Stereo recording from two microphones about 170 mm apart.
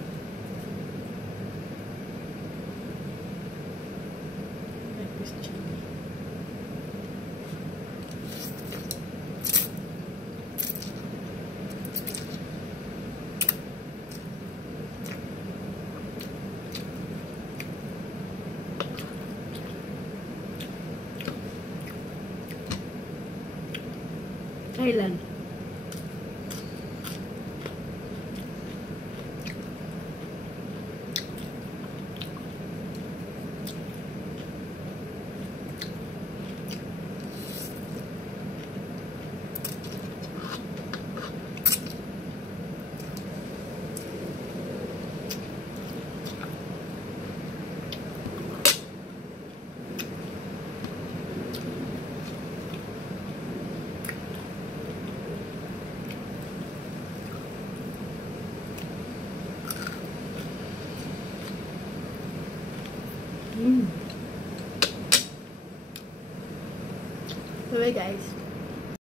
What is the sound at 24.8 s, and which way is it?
Speech, 50° left (ahead or behind).